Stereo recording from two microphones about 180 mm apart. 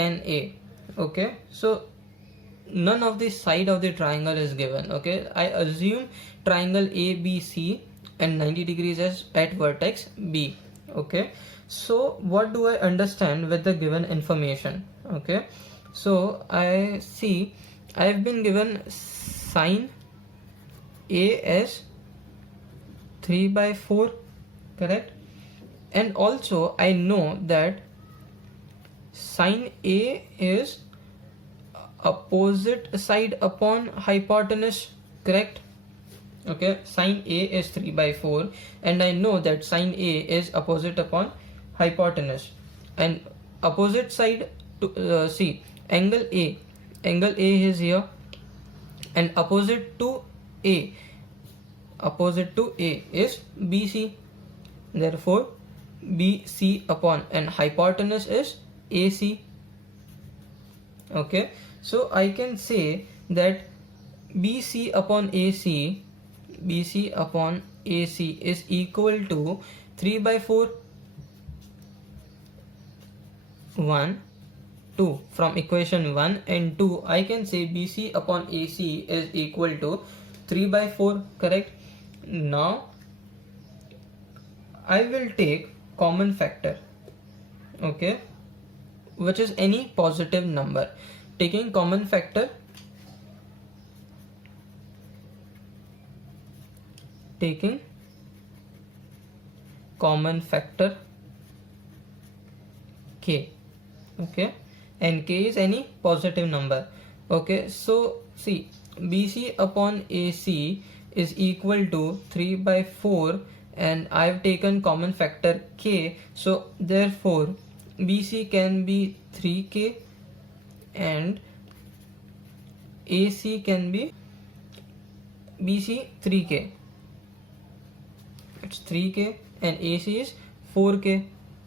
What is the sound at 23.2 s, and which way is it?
Speech, 45° right (ahead or behind).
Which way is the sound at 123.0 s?
35° right (ahead or behind).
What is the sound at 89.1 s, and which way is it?
Speech, 35° right (ahead or behind).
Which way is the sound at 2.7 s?
40° right (ahead or behind).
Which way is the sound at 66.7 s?
40° right (ahead or behind).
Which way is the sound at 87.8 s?
40° right (ahead or behind).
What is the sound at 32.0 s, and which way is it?
Speech, 45° right (ahead or behind).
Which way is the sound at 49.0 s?
40° right (ahead or behind).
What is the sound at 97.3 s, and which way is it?
Speech, 40° right (ahead or behind).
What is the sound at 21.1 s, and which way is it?
Speech, 45° right (ahead or behind).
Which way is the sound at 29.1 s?
40° right (ahead or behind).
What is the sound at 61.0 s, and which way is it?
Speech, 40° right (ahead or behind).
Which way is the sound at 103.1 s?
40° right (ahead or behind).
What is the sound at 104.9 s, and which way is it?
Speech, 40° right (ahead or behind).